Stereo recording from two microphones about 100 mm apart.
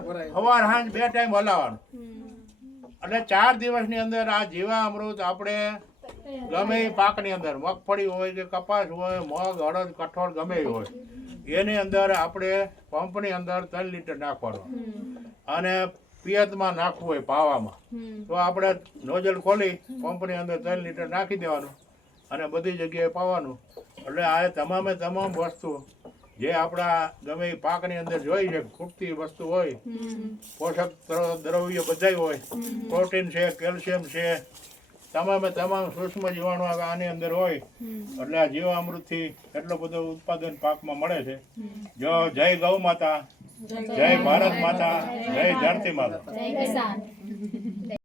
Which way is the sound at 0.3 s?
20° left (ahead or behind).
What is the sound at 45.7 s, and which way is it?
A man's voice, 25° left (ahead or behind).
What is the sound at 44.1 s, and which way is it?
Speech, 60° left (ahead or behind).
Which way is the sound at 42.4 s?
45° left (ahead or behind).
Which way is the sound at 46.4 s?
15° left (ahead or behind).